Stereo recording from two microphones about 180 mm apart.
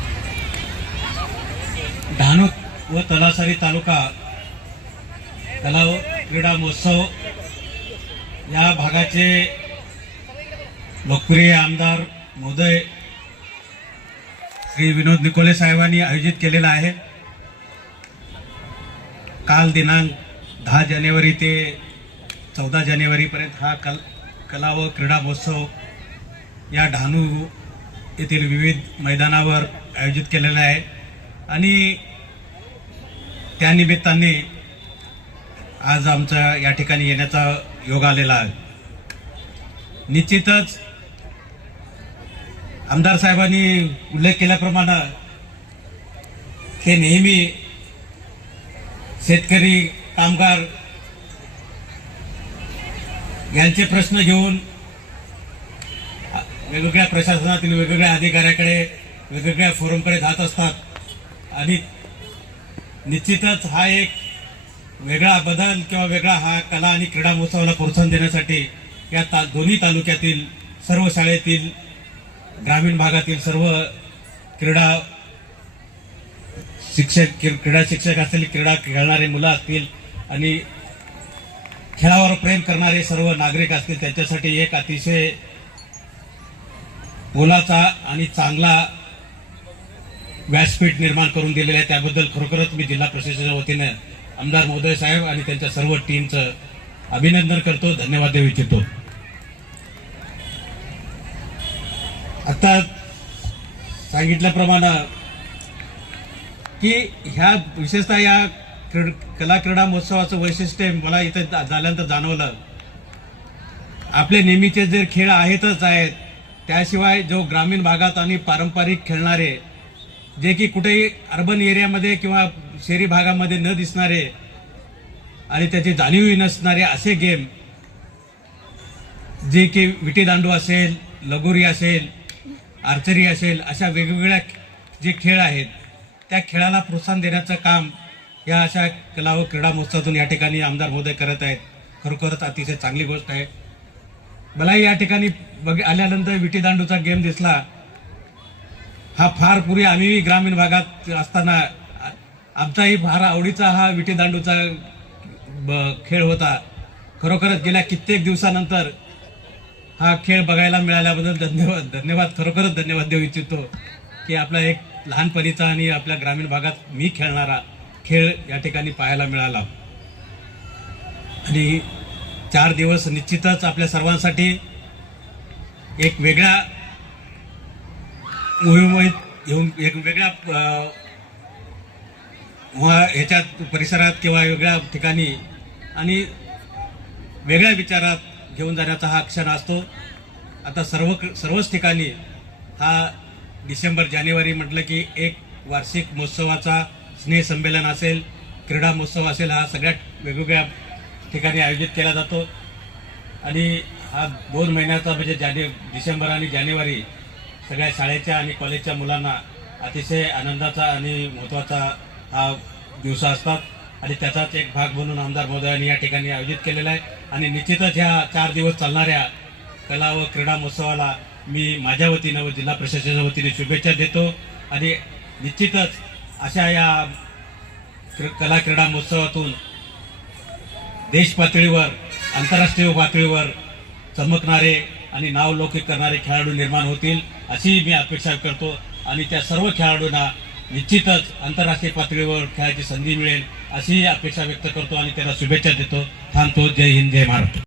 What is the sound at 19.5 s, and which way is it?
A man's voice, 65° right (ahead or behind).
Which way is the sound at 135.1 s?
70° right (ahead or behind).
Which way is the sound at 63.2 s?
60° right (ahead or behind).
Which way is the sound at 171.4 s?
70° right (ahead or behind).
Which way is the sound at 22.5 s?
65° right (ahead or behind).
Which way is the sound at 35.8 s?
65° right (ahead or behind).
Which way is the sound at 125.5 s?
70° right (ahead or behind).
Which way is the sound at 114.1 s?
75° right (ahead or behind).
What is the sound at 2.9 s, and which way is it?
A man's voice, 55° right (ahead or behind).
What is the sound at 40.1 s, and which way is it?
A man's voice, 65° right (ahead or behind).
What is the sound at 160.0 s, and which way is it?
A man's voice, 70° right (ahead or behind).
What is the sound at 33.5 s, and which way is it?
A man's voice, 65° right (ahead or behind).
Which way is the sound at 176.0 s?
70° right (ahead or behind).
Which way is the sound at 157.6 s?
70° right (ahead or behind).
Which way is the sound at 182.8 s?
75° right (ahead or behind).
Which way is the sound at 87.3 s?
60° right (ahead or behind).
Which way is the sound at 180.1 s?
75° right (ahead or behind).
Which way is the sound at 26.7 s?
65° right (ahead or behind).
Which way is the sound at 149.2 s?
75° right (ahead or behind).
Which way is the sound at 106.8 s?
70° right (ahead or behind).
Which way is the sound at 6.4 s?
55° right (ahead or behind).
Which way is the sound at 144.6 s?
70° right (ahead or behind).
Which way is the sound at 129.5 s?
70° right (ahead or behind).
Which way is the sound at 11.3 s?
50° right (ahead or behind).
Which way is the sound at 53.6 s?
60° right (ahead or behind).